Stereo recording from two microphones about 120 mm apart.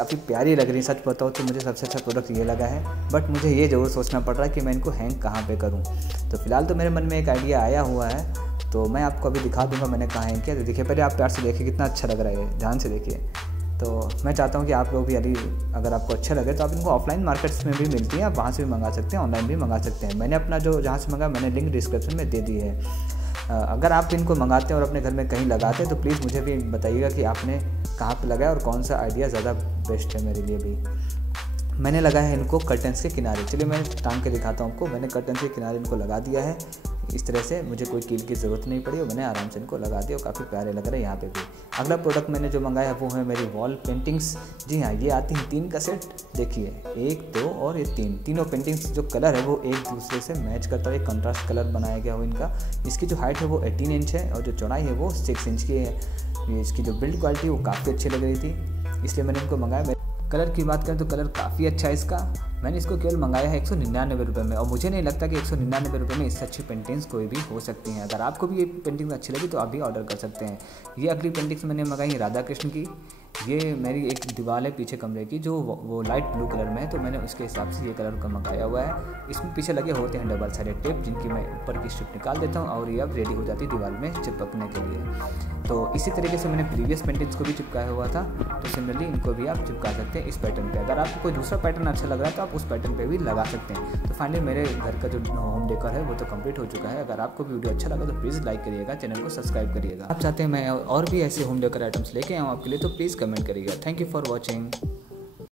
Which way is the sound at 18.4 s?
25° right (ahead or behind).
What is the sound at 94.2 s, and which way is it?
Speech, 30° right (ahead or behind).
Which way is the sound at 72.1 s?
25° right (ahead or behind).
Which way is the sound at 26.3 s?
25° right (ahead or behind).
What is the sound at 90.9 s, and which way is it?
Speech, 30° right (ahead or behind).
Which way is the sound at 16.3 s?
25° right (ahead or behind).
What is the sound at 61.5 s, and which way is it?
Music, 35° right (ahead or behind).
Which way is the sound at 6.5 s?
20° right (ahead or behind).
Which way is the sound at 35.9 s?
25° right (ahead or behind).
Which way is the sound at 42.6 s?
25° right (ahead or behind).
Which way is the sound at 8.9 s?
25° right (ahead or behind).